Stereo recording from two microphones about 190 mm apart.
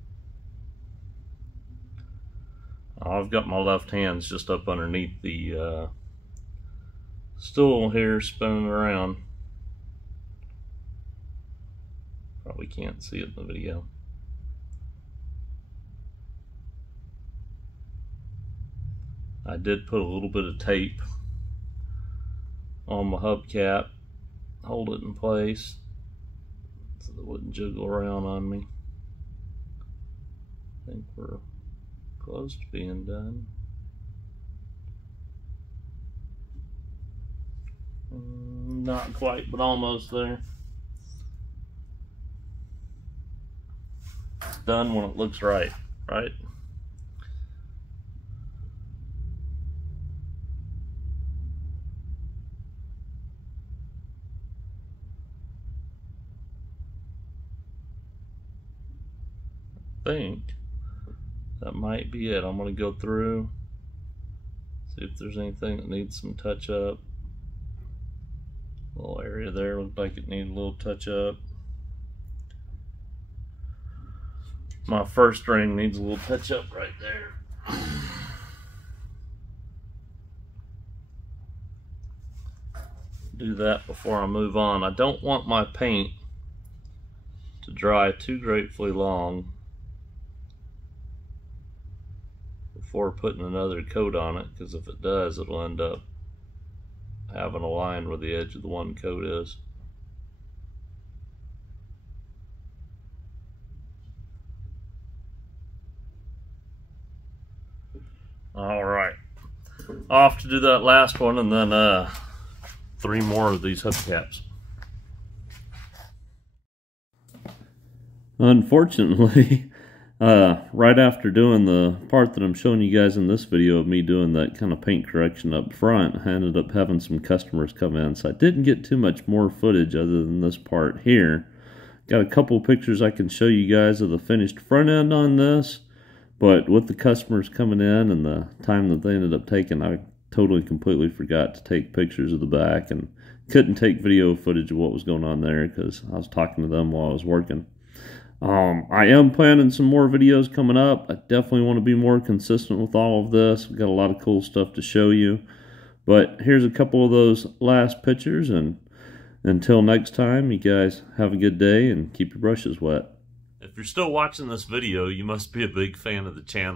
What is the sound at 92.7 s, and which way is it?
Speech, 5° right (ahead or behind).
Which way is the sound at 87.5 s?
5° right (ahead or behind).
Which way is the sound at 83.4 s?
10° right (ahead or behind).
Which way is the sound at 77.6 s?
20° right (ahead or behind).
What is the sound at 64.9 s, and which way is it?
Speech, 5° right (ahead or behind).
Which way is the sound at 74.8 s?
5° right (ahead or behind).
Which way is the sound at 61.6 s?
5° right (ahead or behind).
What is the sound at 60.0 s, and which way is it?
Speech, 5° right (ahead or behind).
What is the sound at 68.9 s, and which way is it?
Speech, 5° right (ahead or behind).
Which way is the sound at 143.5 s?
5° left (ahead or behind).